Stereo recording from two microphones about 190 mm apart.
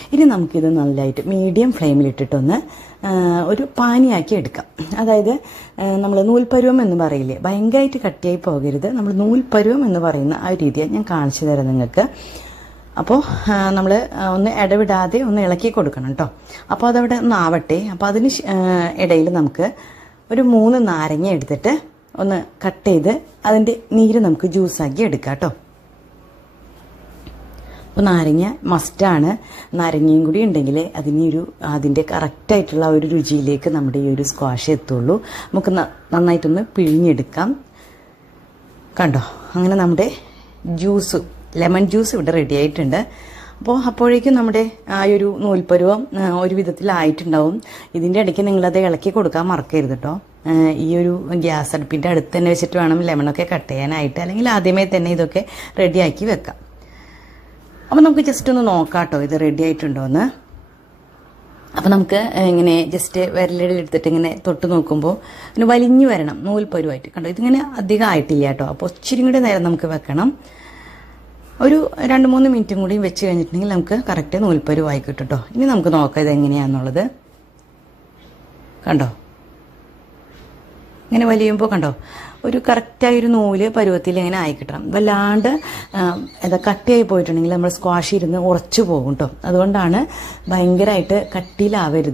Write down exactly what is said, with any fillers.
ഇനി നമുക്കിത് നല്ലതായിട്ട് മീഡിയം ഫ്ലെയിമിലിട്ടിട്ടൊന്ന് ഒരു പാനിയാക്കി എടുക്കാം. അതായത് നമ്മൾ നൂൽപ്പരുവം എന്ന് പറയില്ലേ, ഭയങ്കരമായിട്ട് കട്ടിയായി പോകരുത്. നമ്മൾ നൂൽപ്പരുവം എന്ന് പറയുന്ന ആ രീതിയാണ് ഞാൻ കാണിച്ചു തരാം നിങ്ങൾക്ക്. അപ്പോൾ നമ്മൾ ഒന്ന് ഇടവിടാതെ ഒന്ന് ഇളക്കി കൊടുക്കണം കേട്ടോ. അപ്പോൾ അതവിടെ ഒന്ന് ആവട്ടെ. അപ്പോൾ അതിന് ഇടയിൽ നമുക്ക് ഒരു മൂന്ന് നാരങ്ങ എടുത്തിട്ട് ഒന്ന് കട്ട് ചെയ്ത് അതിൻ്റെ നീര് നമുക്ക് ജ്യൂസാക്കി എടുക്കാം കേട്ടോ. അപ്പോൾ നാരങ്ങ മസ്റ്റാണ്. നാരങ്ങയും കൂടി ഉണ്ടെങ്കിൽ അതിനൊരു അതിൻ്റെ കറക്റ്റായിട്ടുള്ള ഒരു രുചിയിലേക്ക് നമ്മുടെ ഈ ഒരു സ്ക്വാഷ് എത്തുള്ളൂ. നമുക്ക് നന്നായിട്ടൊന്ന് പിഴിഞ്ഞെടുക്കാം. കണ്ടോ, അങ്ങനെ നമ്മുടെ ജ്യൂസ് ലെമൺ ജ്യൂസ് ഇവിടെ റെഡി ആയിട്ടുണ്ട്. അപ്പോൾ അപ്പോഴേക്കും നമ്മുടെ ആ ഒരു നൂൽപ്പരുവം ഒരു വിധത്തിലായിട്ടുണ്ടാവും. ഇതിൻ്റെ ഇടയ്ക്ക് നിങ്ങളത് ഇളക്കി കൊടുക്കാൻ മറക്കരുത് കേട്ടോ. ഈ ഒരു ഗ്യാസ് അടുപ്പിൻ്റെ അടുത്ത് തന്നെ വെച്ചിട്ട് വേണം ലെമണൊക്കെ കട്ട് ചെയ്യാനായിട്ട്, അല്ലെങ്കിൽ ആദ്യമേ തന്നെ ഇതൊക്കെ റെഡിയാക്കി വെക്കാം. അപ്പോൾ നമുക്ക് ജസ്റ്റ് ഒന്ന് നോക്കാം കേട്ടോ ഇത് റെഡി ആയിട്ടുണ്ടോ എന്ന്. അപ്പോൾ നമുക്ക് ഇങ്ങനെ ജസ്റ്റ് വിരലിൽ എടുത്തിട്ട് ഇങ്ങനെ തൊട്ട് നോക്കുമ്പോൾ ഇങ്ങനെ വലിഞ്ഞു വരണം നൂൽപ്പരുവായിട്ട്. കണ്ടോ, ഇതിങ്ങനെ അധികം ആയിട്ടില്ല കേട്ടോ. അപ്പോൾ ഇച്ചിരി കൂടി നേരം നമുക്ക് വെക്കണം. ഒരു രണ്ട് മൂന്ന് മിനിറ്റും കൂടി വെച്ച് കഴിഞ്ഞിട്ടുണ്ടെങ്കിൽ നമുക്ക് കറക്റ്റ് നൂൽപ്പരുവായി കിട്ടും കേട്ടോ. ഇനി നമുക്ക് നോക്കാം ഇതെങ്ങനെയാണെന്നുള്ളത്. കണ്ടോ, ഇങ്ങനെ വലിയുമ്പോൾ കണ്ടോ ഒരു കറക്റ്റായൊരു നൂല് പരുവത്തിൽ ഇങ്ങനെ ആയി കിട്ടണം. വല്ലാണ്ട് ഇത് കട്ടിയായി പോയിട്ടുണ്ടെങ്കിൽ നമ്മൾ സ്ക്വാഷ് ഇരുന്ന് ഉറച്ചു പോകും കേട്ടോ. അതുകൊണ്ടാണ് ഭയങ്കരമായിട്ട് കട്ടിയിലാവരുത്.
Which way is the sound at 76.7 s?
5° right (ahead or behind).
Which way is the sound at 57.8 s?
Centre (ahead or behind).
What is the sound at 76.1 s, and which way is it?
Speech, 10° right (ahead or behind).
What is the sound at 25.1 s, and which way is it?
A woman's voice, centre (ahead or behind).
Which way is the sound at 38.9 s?
5° left (ahead or behind).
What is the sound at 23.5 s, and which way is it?
A woman's voice, 15° left (ahead or behind).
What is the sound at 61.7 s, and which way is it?
A woman's voice, centre (ahead or behind).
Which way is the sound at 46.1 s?
5° left (ahead or behind).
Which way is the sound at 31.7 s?
5° left (ahead or behind).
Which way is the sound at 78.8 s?
Centre (ahead or behind).